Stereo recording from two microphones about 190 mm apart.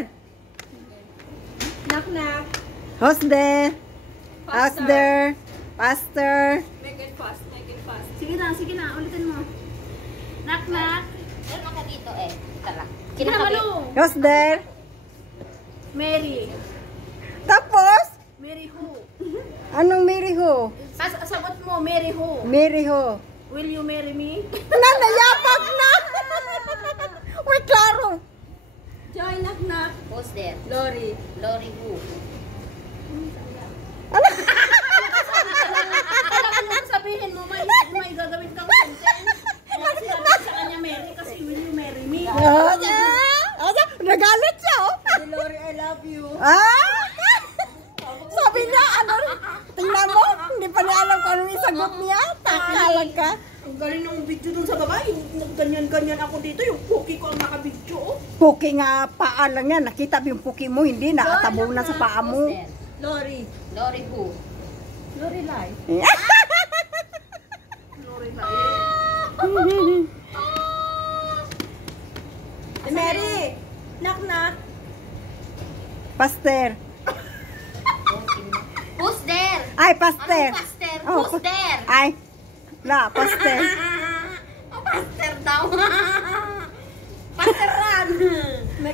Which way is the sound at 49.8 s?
20° right (ahead or behind).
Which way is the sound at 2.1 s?
Centre (ahead or behind).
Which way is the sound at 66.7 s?
15° right (ahead or behind).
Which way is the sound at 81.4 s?
5° right (ahead or behind).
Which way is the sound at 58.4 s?
20° right (ahead or behind).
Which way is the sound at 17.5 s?
15° right (ahead or behind).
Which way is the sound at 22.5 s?
20° right (ahead or behind).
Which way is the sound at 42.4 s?
25° right (ahead or behind).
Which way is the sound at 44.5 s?
20° right (ahead or behind).